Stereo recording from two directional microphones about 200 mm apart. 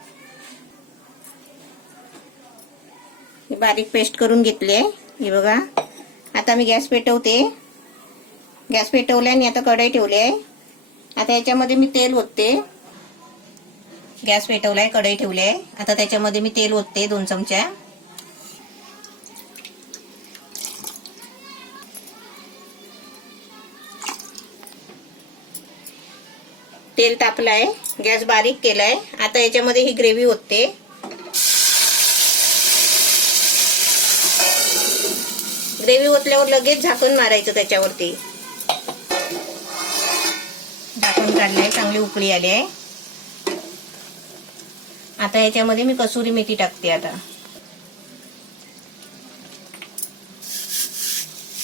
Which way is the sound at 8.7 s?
55° left (ahead or behind).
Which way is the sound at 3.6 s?
50° left (ahead or behind).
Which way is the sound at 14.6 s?
55° left (ahead or behind).